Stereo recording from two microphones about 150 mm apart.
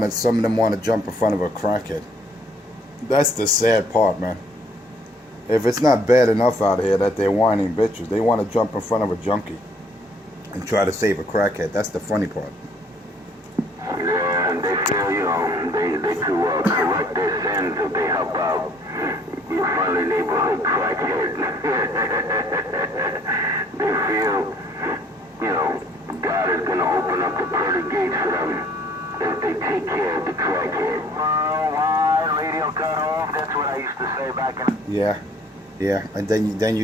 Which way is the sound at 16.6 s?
15° right (ahead or behind).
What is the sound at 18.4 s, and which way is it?
Radio, 25° right (ahead or behind).